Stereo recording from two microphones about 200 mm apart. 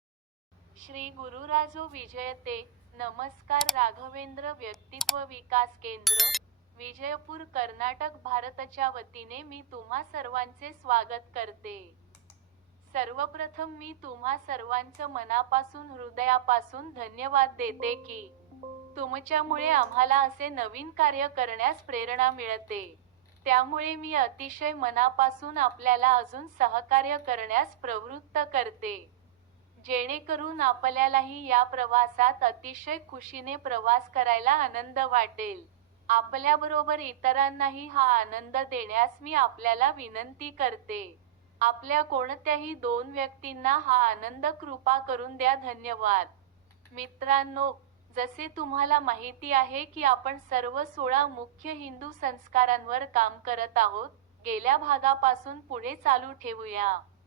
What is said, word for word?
श्री गुरुराजो विजयते. नमस्कार. राघवेंद्र व्यक्तित्व विकास केंद्र, विजयपूर, कर्नाटक, भारतच्या वतीने मी तुम्हा सर्वांचे स्वागत करते. सर्वप्रथम मी तुम्हा सर्वांचं मनापासून हृदयापासून धन्यवाद देते की तुमच्यामुळे आम्हाला असे नवीन कार्य करण्यास प्रेरणा मिळते. त्यामुळे मी अतिशय मनापासून आपल्याला अजून सहकार्य करण्यास प्रवृत्त करते, जेणेकरून आपल्यालाही या प्रवासात अतिशय खुशीने प्रवास करायला आनंद वाटेल. आपल्याबरोबर इतरांनाही हा आनंद देण्यास मी आपल्याला विनंती करते. आपल्या कोणत्याही दोन व्यक्तींना हा आनंद कृपा करून द्या. धन्यवाद. मित्रांनो, जसे तुम्हाला माहिती आहे की आपण सर्व सोळा मुख्य हिंदू संस्कारांवर काम करत आहोत. गेल्या भागापासून पुढे चालू ठेवूया.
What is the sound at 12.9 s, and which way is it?
A woman's voice, 40° right (ahead or behind).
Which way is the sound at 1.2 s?
40° right (ahead or behind).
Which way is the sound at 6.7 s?
40° right (ahead or behind).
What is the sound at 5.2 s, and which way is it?
A woman's voice, 40° right (ahead or behind).